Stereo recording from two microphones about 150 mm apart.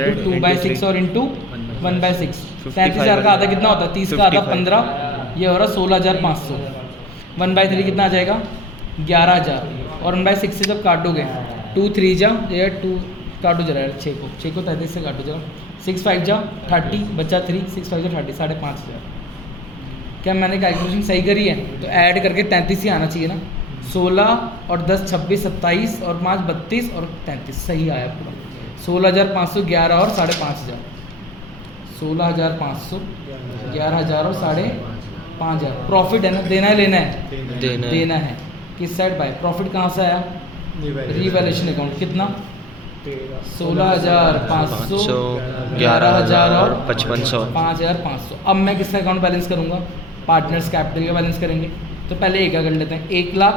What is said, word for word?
To by six और into one by six, सैंतीस हज़ार का आधा कितना होता है, तीस का आधा पंद्रह, ये हो रहा सोलह हज़ार पाँच सौ। वन बाई थ्री कितना आ जाएगा, ग्यारह हज़ार, और वन बाई सिक्स से जब काटोगे टू थ्री जा या टू काटो जरा छः को, छः को तैंतीस से काटो जरा, सिक्स फाइव जा थर्टी, बचा थ्री, सिक्स फाइव जा थर्टी, साढ़े पाँच हज़ार। क्या मैंने कैलकुलेशन सही करी है? तो ऐड करके तैंतीस ही आना चाहिए ना, सोलह और दस छब्बीस सत्ताईस और पाँच बत्तीस और तैंतीस, सही आया पूरा। सोलह हज़ार पाँच सौ ग्यारह और साढ़े पाँच हज़ार, सोलह हज़ार पाँच सौ ग्यारह हज़ार और साढ़े पाँच हज़ार। प्रॉफिट है ना, देना है लेना है, देना, देना है। किस साइड बाय? प्रॉफिट कहाँ से आया? Revaluation account. कितना? सोलह हज़ार पाँच सौ ग्यारह हज़ार और पचपन सौ पाँच हज़ार पाँच सौ। अब मैं किसका अकाउंट बैलेंस करूँगा? पार्टनर्स कैपिटल का बैलेंस करेंगे। तो पहले एक का कर लेते हैं, एक लाख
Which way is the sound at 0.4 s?
90° left.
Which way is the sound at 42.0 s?
90° left.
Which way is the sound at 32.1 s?
90° left.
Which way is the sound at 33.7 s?
90° left.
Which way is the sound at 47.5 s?
90° left.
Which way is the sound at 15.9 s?
85° left.